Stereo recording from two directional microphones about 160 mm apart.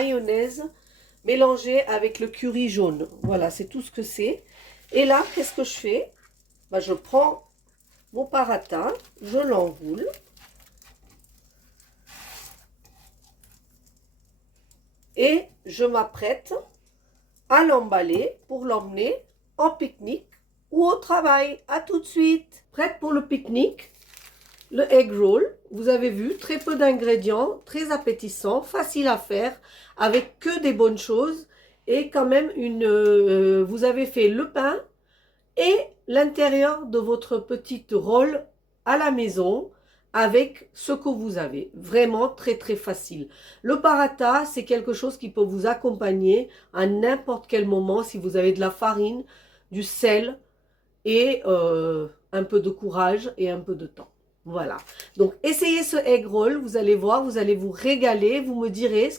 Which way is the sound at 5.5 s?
35° right (ahead or behind).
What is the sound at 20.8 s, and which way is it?
Speech, 30° right (ahead or behind).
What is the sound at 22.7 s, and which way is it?
Speech, 10° left (ahead or behind).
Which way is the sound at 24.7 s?
10° left (ahead or behind).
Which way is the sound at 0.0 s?
35° right (ahead or behind).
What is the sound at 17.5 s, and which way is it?
Speech, 35° right (ahead or behind).